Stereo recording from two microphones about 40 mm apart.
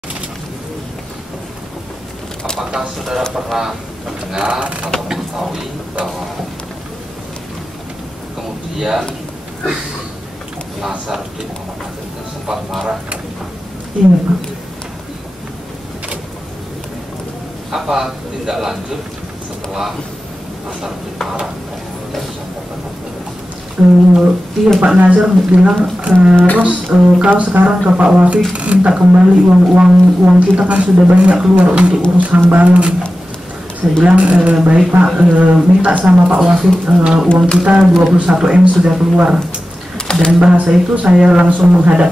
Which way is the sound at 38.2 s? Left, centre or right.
Centre.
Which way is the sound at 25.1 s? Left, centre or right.
Right.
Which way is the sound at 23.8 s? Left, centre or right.
Right.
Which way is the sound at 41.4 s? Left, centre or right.
Right.